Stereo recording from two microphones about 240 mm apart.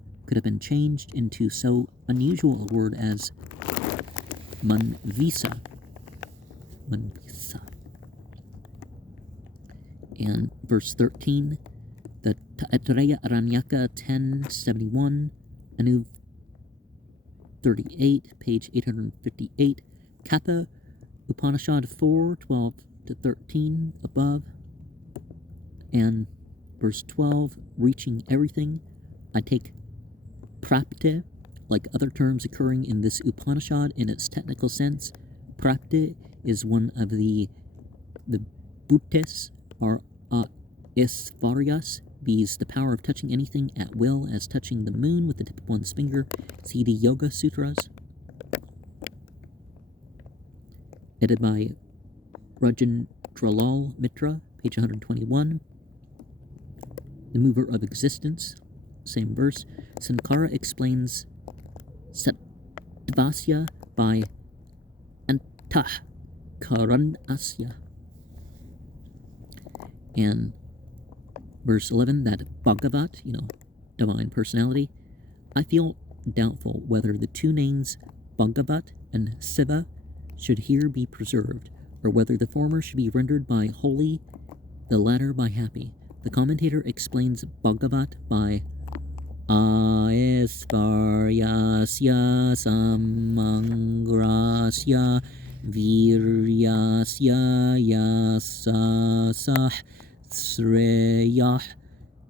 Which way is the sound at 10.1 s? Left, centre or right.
Right.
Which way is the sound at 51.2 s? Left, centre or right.
Right.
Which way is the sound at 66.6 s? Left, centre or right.
Right.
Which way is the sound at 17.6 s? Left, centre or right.
Right.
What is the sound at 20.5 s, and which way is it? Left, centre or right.
Speech, right.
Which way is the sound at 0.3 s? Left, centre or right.
Right.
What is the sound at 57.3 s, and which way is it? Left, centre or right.
Speech, right.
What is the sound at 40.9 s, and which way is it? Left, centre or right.
Speech, right.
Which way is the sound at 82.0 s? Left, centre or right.
Right.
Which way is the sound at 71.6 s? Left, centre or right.
Right.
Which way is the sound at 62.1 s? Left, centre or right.
Right.